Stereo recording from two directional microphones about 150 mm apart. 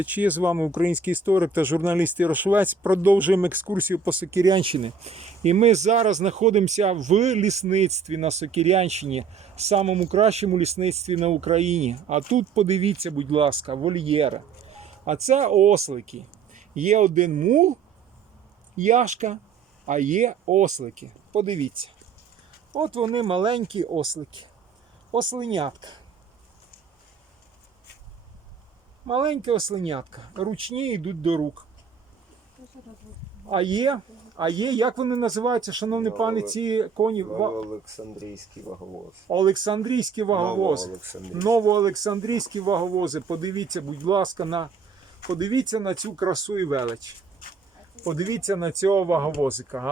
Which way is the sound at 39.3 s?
30° right (ahead or behind).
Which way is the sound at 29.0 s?
35° right (ahead or behind).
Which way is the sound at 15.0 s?
50° right (ahead or behind).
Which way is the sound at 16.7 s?
55° right (ahead or behind).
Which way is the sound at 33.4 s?
35° right (ahead or behind).